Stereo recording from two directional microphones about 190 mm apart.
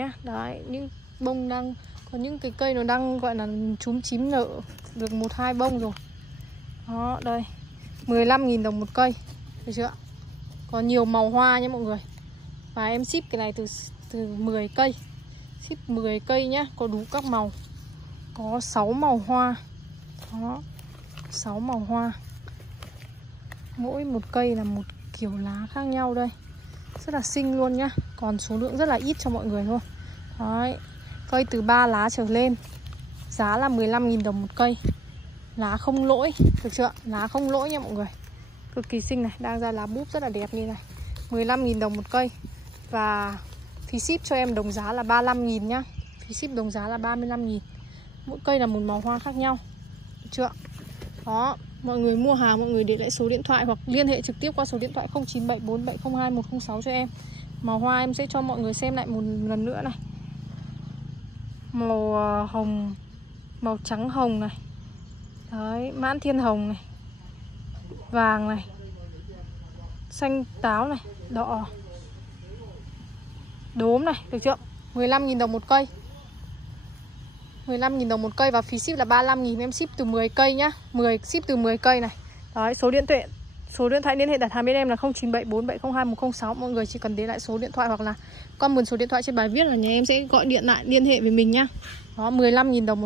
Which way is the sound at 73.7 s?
5° right (ahead or behind).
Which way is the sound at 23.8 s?
15° right (ahead or behind).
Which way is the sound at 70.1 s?
5° right (ahead or behind).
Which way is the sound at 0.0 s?
5° right (ahead or behind).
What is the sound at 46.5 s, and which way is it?
Speech, 20° right (ahead or behind).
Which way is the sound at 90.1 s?
40° right (ahead or behind).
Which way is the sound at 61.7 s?
5° right (ahead or behind).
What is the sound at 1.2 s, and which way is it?
A woman's voice, 20° right (ahead or behind).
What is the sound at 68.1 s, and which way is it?
Speech, 5° right (ahead or behind).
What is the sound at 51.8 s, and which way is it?
A woman's voice, 35° right (ahead or behind).